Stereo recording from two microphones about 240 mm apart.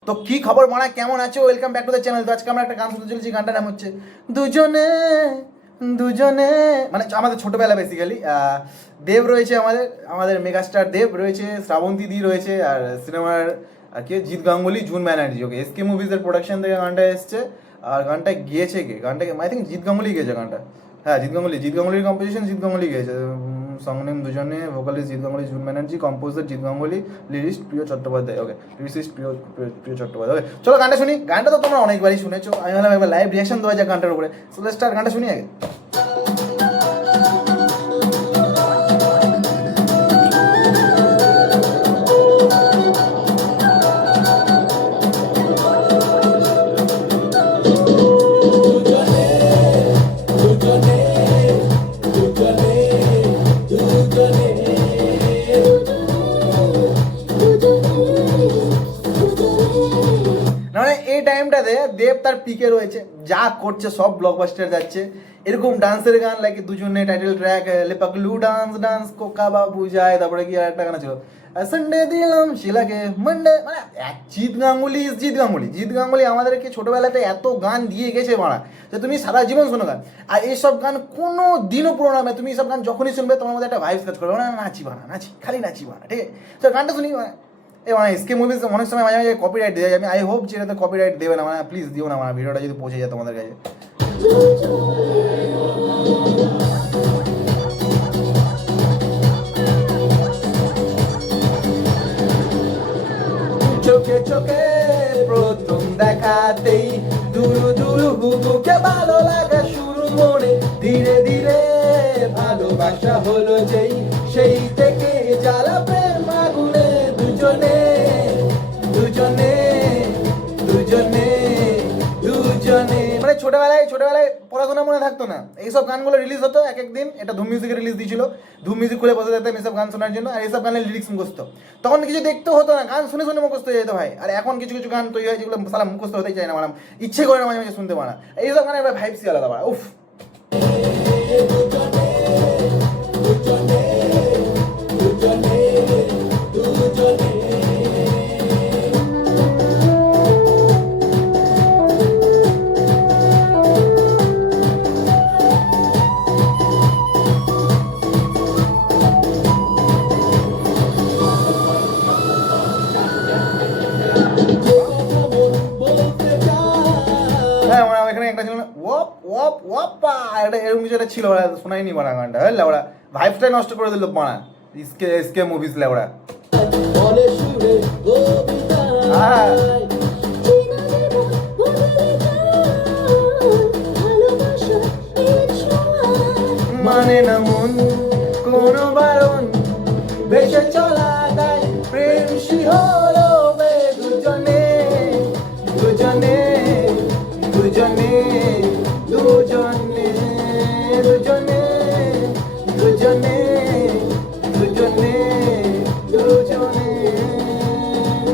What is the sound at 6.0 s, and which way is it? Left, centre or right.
A man's voice, centre.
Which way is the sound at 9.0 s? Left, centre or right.
Centre.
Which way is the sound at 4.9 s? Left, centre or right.
Centre.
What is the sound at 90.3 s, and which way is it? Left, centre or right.
Speech, centre.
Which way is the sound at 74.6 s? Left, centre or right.
Centre.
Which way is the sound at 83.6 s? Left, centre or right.
Centre.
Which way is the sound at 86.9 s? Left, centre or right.
Centre.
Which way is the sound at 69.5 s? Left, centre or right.
Centre.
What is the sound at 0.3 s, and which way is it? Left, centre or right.
A man's voice, centre.